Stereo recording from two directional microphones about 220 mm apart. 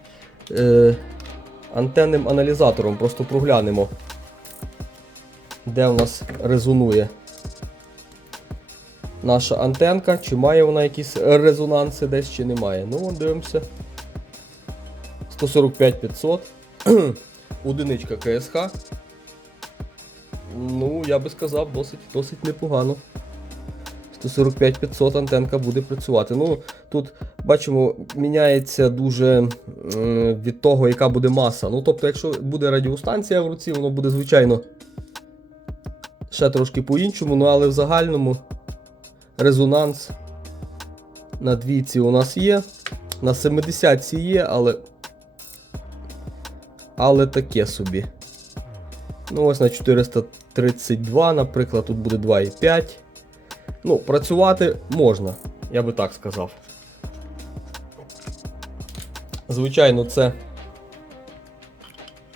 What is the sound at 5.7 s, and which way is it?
A man's voice, 10° right (ahead or behind).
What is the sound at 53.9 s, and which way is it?
Speech, 5° left (ahead or behind).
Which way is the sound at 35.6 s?
Centre (ahead or behind).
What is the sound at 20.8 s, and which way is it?
Speech, centre (ahead or behind).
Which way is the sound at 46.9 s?
15° right (ahead or behind).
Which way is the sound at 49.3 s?
15° right (ahead or behind).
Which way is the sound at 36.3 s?
15° right (ahead or behind).